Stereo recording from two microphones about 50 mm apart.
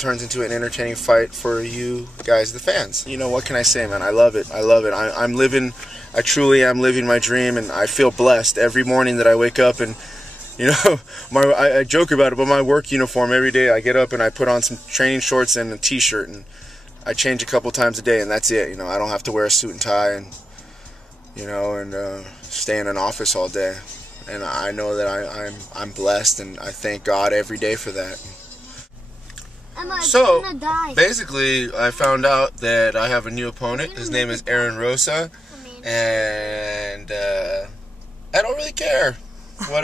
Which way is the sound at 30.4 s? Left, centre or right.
Right.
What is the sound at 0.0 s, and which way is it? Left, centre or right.
Speech, centre.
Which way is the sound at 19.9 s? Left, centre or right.
Centre.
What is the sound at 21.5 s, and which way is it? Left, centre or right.
Speech, centre.